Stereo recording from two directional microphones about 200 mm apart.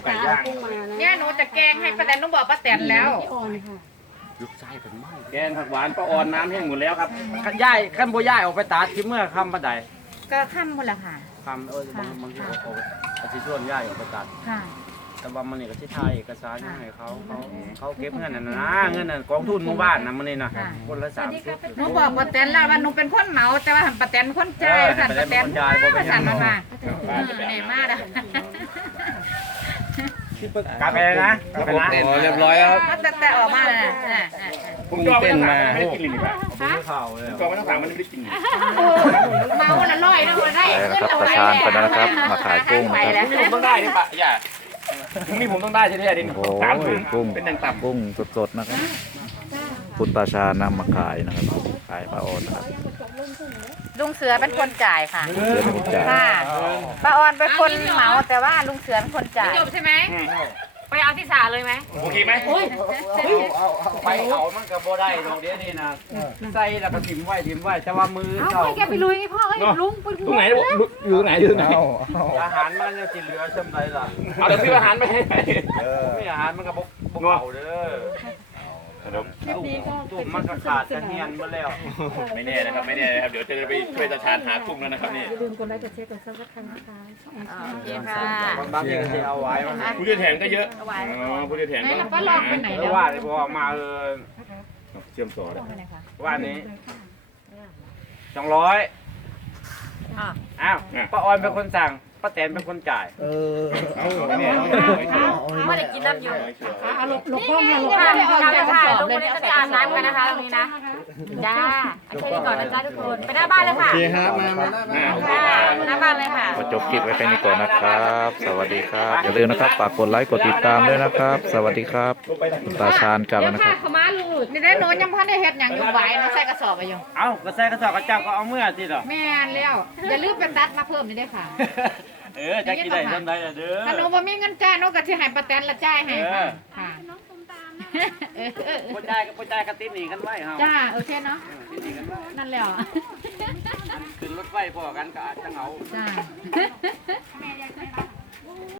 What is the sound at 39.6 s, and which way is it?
A woman's voice, 50° left (ahead or behind).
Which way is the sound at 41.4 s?
5° left (ahead or behind).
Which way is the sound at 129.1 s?
45° right (ahead or behind).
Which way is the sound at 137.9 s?
40° right (ahead or behind).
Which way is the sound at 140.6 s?
40° right (ahead or behind).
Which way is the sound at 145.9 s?
45° right (ahead or behind).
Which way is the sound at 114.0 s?
45° left (ahead or behind).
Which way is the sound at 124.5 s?
50° right (ahead or behind).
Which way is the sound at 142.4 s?
40° right (ahead or behind).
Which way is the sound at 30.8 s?
5° left (ahead or behind).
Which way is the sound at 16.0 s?
Centre (ahead or behind).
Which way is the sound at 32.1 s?
50° left (ahead or behind).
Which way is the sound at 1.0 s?
45° left (ahead or behind).